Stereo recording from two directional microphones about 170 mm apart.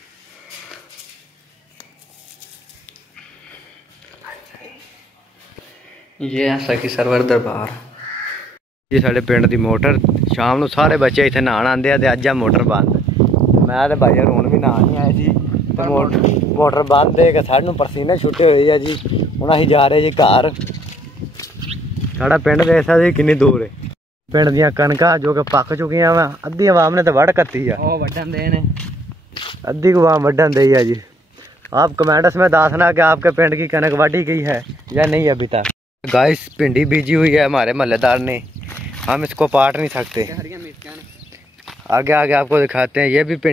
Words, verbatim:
ये सखी सरवर दरबार, ये साढ़े पिंड की मोटर। शाम को सारे बच्चे इतने नहान आते हैं, अज मोटर बंद। मैं तो भाई हूँ भी नहा नहीं आए जी, तो मोटर मोटर बंद है। साढ़े परसीने छुट्टे हुए है जी। हूँ अं जा रहे जी घर। साढ़ा पिंड देख सकते किन्नी दूर है। पिंड दियां कणकां जो कि पक चुकियां वा, अद्धी आवाम ने तो वढ़ कत्ती है, अद्धी आवाम वढ़न दी है जी। आप कमेंट्स में दसना कि आपके पिंड की कनक वाढ़ी गई है या नहीं अभी तक। गाइस भिंडी बीजी हुई है हमारे महल्लेदार ने, हम इसको पाट नहीं सकते। आगे आगे आपको दिखाते हैं। ये भी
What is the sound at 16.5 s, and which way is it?
Speech, 20° left (ahead or behind).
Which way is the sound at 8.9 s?
Centre (ahead or behind).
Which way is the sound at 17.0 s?
40° left (ahead or behind).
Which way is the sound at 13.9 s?
15° left (ahead or behind).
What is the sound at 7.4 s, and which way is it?
Speech, 10° left (ahead or behind).